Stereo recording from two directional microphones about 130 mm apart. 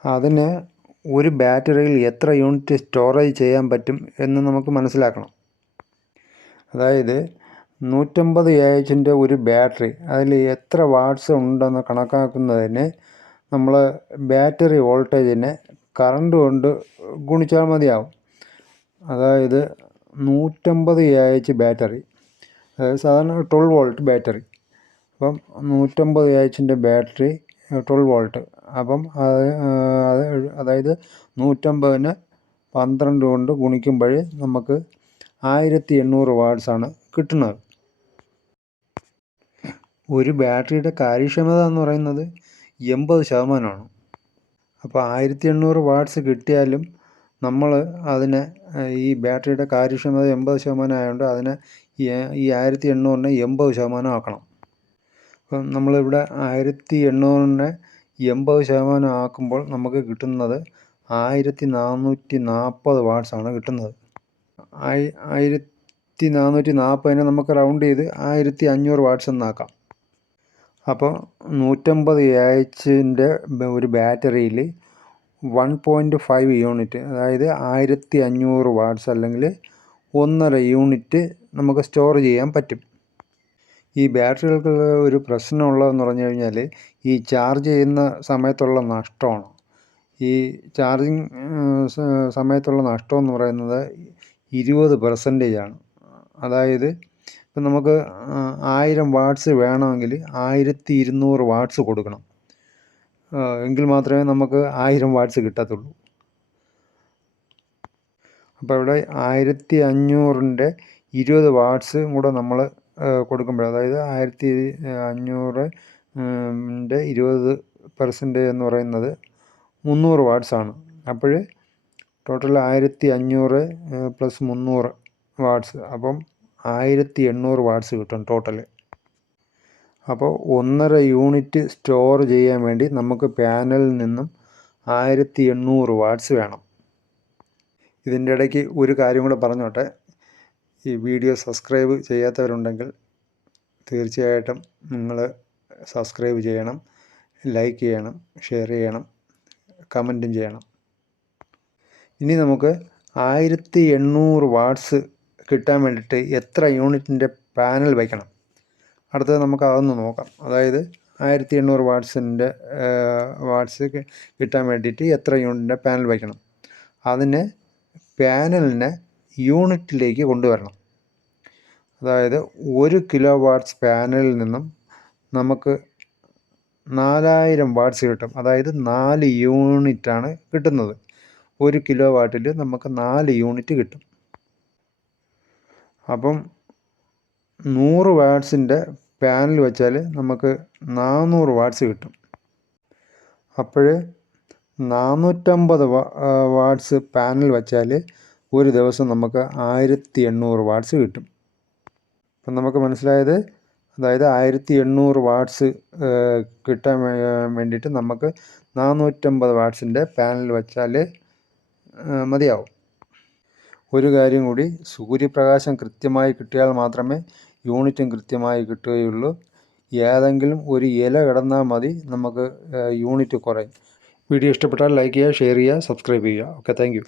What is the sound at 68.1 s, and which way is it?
Speech, 35° left (ahead or behind).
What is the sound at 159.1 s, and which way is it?
Speech, 30° left (ahead or behind).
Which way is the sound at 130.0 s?
35° left (ahead or behind).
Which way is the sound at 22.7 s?
30° left (ahead or behind).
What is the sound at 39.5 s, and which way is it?
Speech, 25° left (ahead or behind).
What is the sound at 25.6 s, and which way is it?
Speech, 30° left (ahead or behind).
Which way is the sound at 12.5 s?
35° left (ahead or behind).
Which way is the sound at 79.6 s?
35° left (ahead or behind).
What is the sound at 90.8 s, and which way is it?
Speech, 30° left (ahead or behind).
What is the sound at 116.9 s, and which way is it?
Speech, 30° left (ahead or behind).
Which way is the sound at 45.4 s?
25° left (ahead or behind).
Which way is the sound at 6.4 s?
35° left (ahead or behind).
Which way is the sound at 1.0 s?
25° left (ahead or behind).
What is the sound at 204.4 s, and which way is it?
Speech, 30° left (ahead or behind).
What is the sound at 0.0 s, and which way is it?
Speech, 40° left (ahead or behind).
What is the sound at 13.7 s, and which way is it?
Speech, 35° left (ahead or behind).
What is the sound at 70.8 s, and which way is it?
Speech, 30° left (ahead or behind).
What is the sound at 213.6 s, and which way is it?
Speech, 35° left (ahead or behind).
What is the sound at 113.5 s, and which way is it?
Speech, 30° left (ahead or behind).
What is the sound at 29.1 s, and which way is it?
Speech, 40° left (ahead or behind).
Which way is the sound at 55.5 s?
25° left (ahead or behind).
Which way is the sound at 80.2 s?
35° left (ahead or behind).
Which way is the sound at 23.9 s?
50° left (ahead or behind).